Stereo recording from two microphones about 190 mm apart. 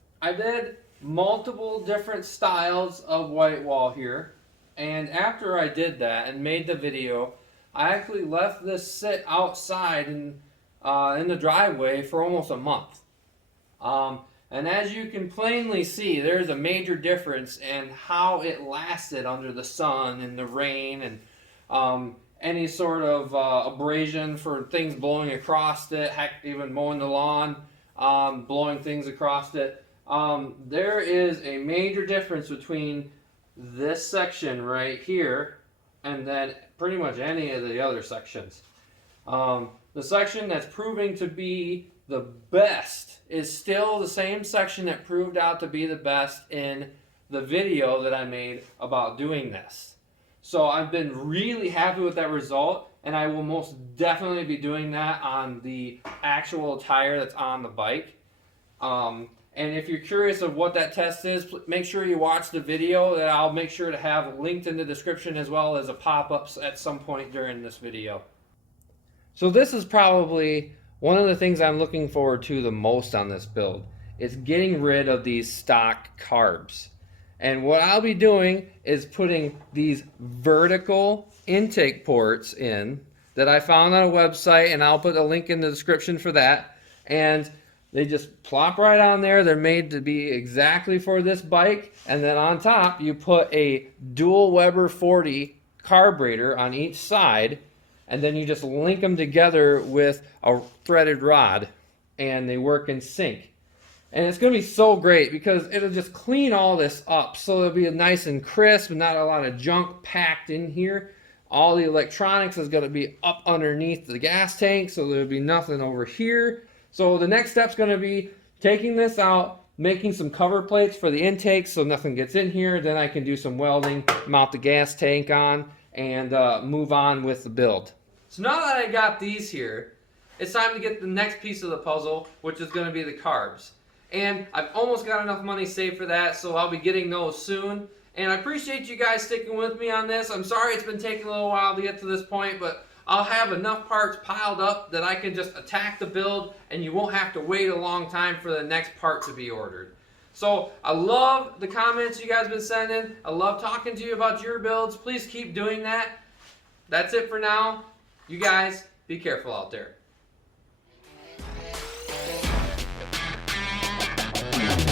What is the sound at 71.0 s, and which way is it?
Speech, 40° left (ahead or behind).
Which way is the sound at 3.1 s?
30° right (ahead or behind).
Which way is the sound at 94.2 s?
40° left (ahead or behind).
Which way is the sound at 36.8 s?
35° right (ahead or behind).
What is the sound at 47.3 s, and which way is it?
Speech, 35° right (ahead or behind).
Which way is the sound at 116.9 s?
45° left (ahead or behind).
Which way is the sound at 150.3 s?
Centre (ahead or behind).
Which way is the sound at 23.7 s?
30° right (ahead or behind).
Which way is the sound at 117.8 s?
45° left (ahead or behind).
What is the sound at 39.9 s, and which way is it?
A man's voice, 30° right (ahead or behind).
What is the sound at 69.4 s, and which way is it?
Speech, 40° left (ahead or behind).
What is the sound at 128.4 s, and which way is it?
Speech, centre (ahead or behind).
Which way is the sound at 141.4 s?
5° left (ahead or behind).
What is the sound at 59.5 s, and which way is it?
Speech, 30° right (ahead or behind).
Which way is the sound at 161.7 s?
Centre (ahead or behind).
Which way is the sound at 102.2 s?
40° left (ahead or behind).